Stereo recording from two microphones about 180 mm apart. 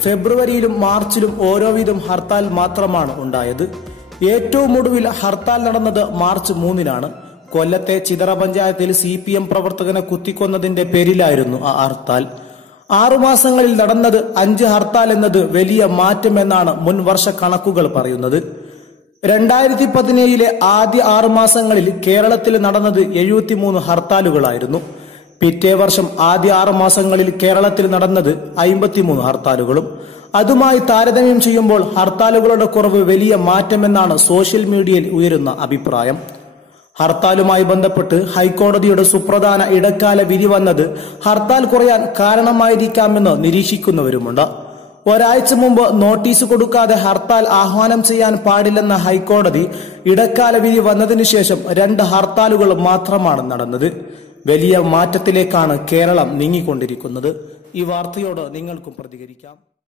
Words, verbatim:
ഫെബ്രുവരിയിലും മാർച്ചിലും ഓരോ വീതം ഹർത്താൽ മാത്രമാണ് ഉണ്ടായത്. ഏറ്റവും ഒടുവിൽ ഹർത്താൽ നടന്നത് മാർച്ച് മൂന്നിനാണ്. കൊല്ലത്തെ ചിതറ പഞ്ചായത്തിൽ സി പി എം പ്രവർത്തകനെ കുത്തിക്കൊന്നതിന്റെ പേരിലായിരുന്നു ആ ഹർത്താൽ. ആറുമാസങ്ങളിൽ നടന്നത് അഞ്ച് ഹർത്താൽ എന്നത് വലിയ മാറ്റമെന്നാണ് മുൻവർഷ കണക്കുകൾ പറയുന്നത്. രണ്ടായിരത്തി പതിനേഴിലെ ആദ്യ ആറുമാസങ്ങളിൽ കേരളത്തിൽ നടന്നത് എഴുപത്തിമൂന്ന് ഹർത്താലുകളായിരുന്നു. പിറ്റേ വർഷം ആദ്യ ആറുമാസങ്ങളിൽ കേരളത്തിൽ നടന്നത് അമ്പത്തിമൂന്ന് ഹർത്താലുകളും. അതുമായി താരതമ്യം ചെയ്യുമ്പോൾ ഹർത്താലുകളുടെ കുറവ് വലിയ മാറ്റമെന്നാണ് സോഷ്യൽ മീഡിയയിൽ ഉയരുന്ന അഭിപ്രായം. ഹർത്താലുമായി ബന്ധപ്പെട്ട് ഹൈക്കോടതിയുടെ സുപ്രധാന ഇടക്കാല വിധി വന്നത് ഹർത്താൽ കുറയാൻ കാരണമായിരിക്കാമെന്ന് നിരീക്ഷിക്കുന്നവരുമുണ്ട്. ഒരാഴ്ച മുമ്പ് നോട്ടീസ് കൊടുക്കാതെ ഹർത്താൽ ആഹ്വാനം ചെയ്യാൻ പാടില്ലെന്ന ഹൈക്കോടതി ഇടക്കാല വിധി വന്നതിനു ശേഷം രണ്ട് ഹർത്താലുകൾ മാത്രമാണ് നടന്നത്. വലിയ മാറ്റത്തിലേക്കാണ് കേരളം നീങ്ങിക്കൊണ്ടിരിക്കുന്നത്. ഈ വാർത്തയോട് നിങ്ങൾക്കും പ്രതികരിക്കാം.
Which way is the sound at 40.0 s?
35° left (ahead or behind).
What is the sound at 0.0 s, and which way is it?
A man's voice, 35° left (ahead or behind).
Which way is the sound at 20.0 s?
35° left (ahead or behind).